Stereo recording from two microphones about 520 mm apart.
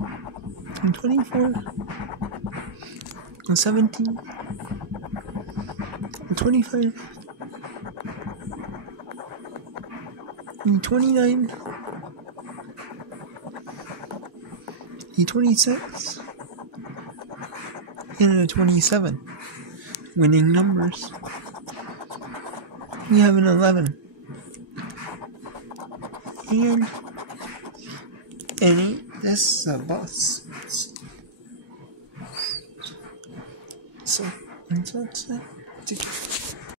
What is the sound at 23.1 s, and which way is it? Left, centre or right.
Speech, right.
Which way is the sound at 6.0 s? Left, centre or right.
Right.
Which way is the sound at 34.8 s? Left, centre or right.
Right.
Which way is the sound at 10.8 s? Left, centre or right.
Right.